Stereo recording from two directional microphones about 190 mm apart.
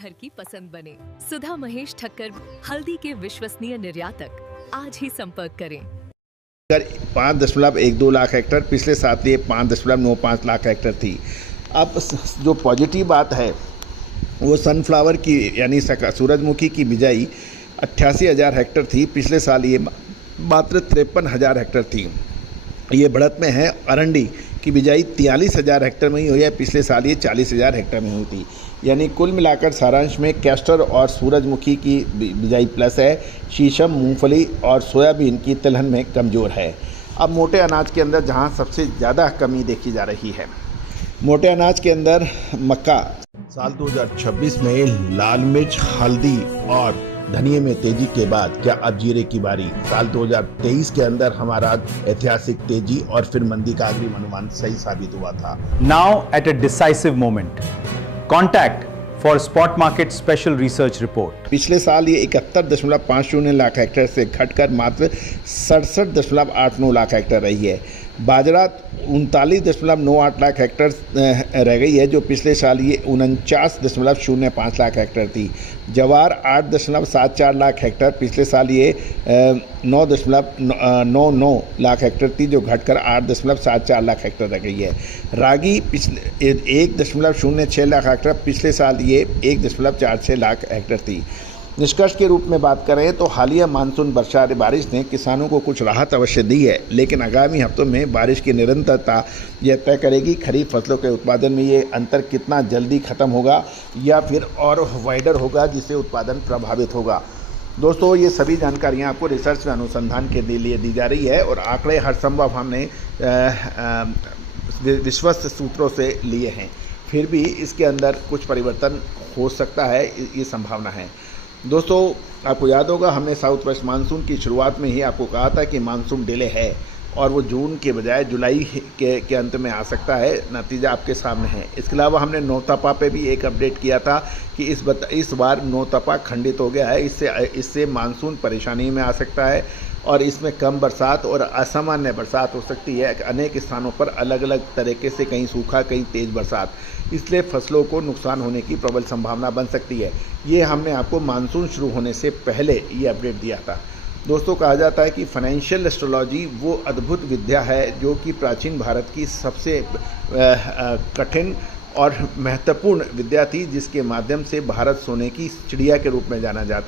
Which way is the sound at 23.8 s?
55° right (ahead or behind).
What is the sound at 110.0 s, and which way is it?
Speech, 15° right (ahead or behind).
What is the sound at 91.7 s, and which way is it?
A man's voice, 30° right (ahead or behind).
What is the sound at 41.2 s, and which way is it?
A man's voice, 40° right (ahead or behind).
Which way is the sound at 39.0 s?
10° right (ahead or behind).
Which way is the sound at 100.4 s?
30° left (ahead or behind).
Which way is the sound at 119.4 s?
20° right (ahead or behind).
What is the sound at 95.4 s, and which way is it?
Speech, 35° right (ahead or behind).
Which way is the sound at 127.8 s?
5° right (ahead or behind).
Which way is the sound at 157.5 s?
20° right (ahead or behind).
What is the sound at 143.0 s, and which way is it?
Speech, 15° right (ahead or behind).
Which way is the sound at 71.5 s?
45° right (ahead or behind).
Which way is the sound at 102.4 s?
25° right (ahead or behind).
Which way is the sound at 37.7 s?
60° right (ahead or behind).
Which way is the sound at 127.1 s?
15° right (ahead or behind).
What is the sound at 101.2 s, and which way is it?
Speech, 45° right (ahead or behind).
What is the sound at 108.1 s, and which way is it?
A man's voice, 10° right (ahead or behind).